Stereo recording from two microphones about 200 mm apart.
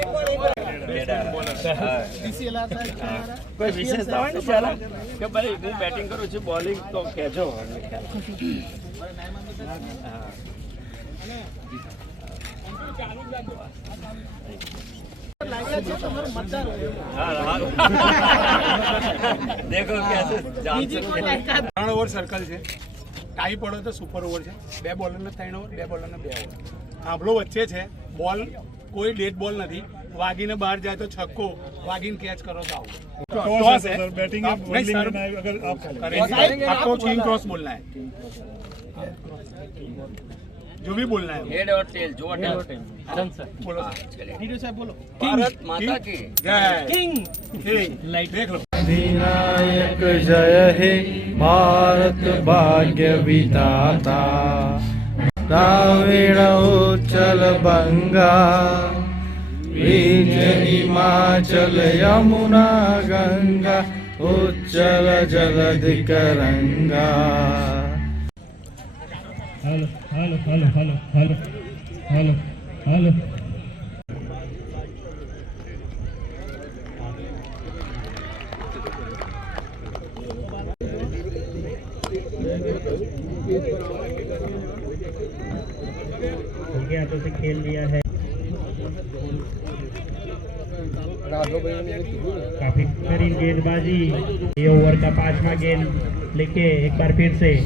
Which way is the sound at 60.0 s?
10° right (ahead or behind).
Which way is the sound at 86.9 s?
45° left (ahead or behind).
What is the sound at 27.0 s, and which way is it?
Speech, 5° left (ahead or behind).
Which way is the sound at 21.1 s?
5° left (ahead or behind).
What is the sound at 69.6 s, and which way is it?
A man's voice, 50° left (ahead or behind).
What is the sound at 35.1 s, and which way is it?
A man's voice, 50° right (ahead or behind).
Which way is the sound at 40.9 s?
5° left (ahead or behind).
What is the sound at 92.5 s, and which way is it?
A man's voice, 45° left (ahead or behind).